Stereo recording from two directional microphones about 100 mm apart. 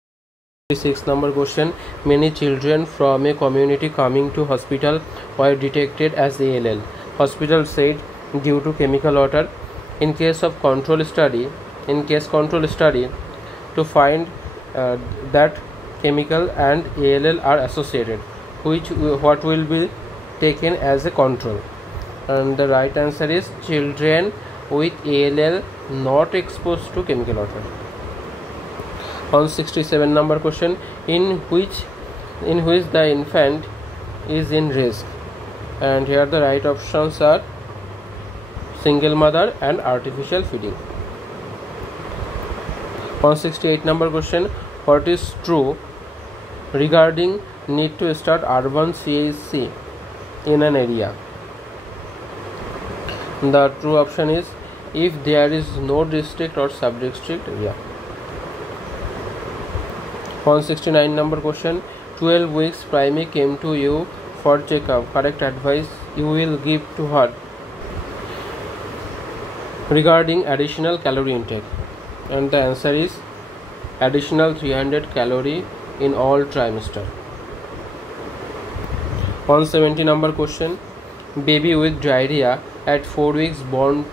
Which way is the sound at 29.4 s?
35° left (ahead or behind).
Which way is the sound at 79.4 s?
30° left (ahead or behind).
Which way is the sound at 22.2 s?
45° left (ahead or behind).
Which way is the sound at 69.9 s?
25° left (ahead or behind).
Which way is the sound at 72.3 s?
45° left (ahead or behind).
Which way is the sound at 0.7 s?
30° left (ahead or behind).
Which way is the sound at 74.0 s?
20° left (ahead or behind).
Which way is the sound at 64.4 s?
30° left (ahead or behind).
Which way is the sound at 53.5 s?
35° left (ahead or behind).